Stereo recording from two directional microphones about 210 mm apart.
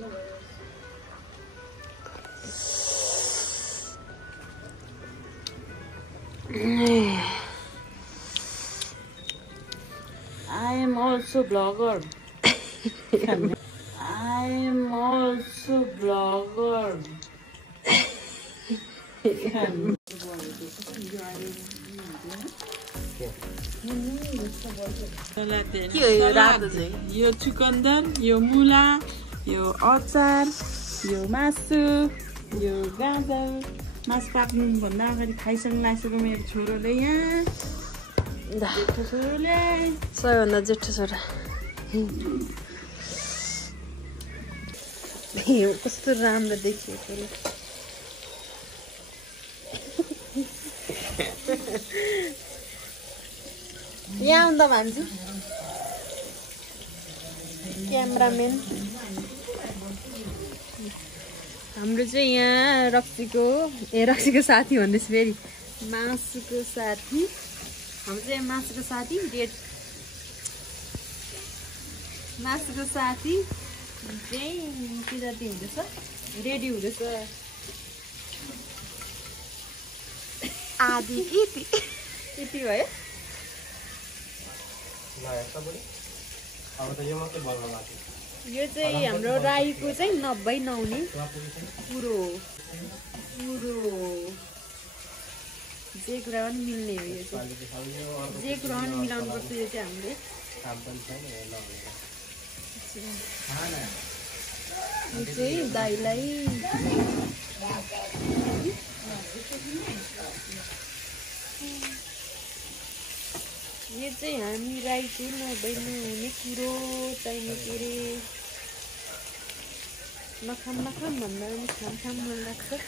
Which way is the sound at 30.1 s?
15° right (ahead or behind).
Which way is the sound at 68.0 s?
5° left (ahead or behind).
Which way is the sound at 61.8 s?
55° left (ahead or behind).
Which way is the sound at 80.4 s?
5° left (ahead or behind).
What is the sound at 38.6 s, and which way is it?
Speech, 20° left (ahead or behind).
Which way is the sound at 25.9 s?
10° right (ahead or behind).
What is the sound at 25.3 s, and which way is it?
Speech, 30° right (ahead or behind).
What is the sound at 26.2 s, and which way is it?
Speech, 30° right (ahead or behind).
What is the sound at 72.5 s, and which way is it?
Speech, 5° left (ahead or behind).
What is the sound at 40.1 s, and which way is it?
Speech, 20° left (ahead or behind).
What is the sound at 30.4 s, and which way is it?
Speech, centre (ahead or behind).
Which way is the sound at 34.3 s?
40° right (ahead or behind).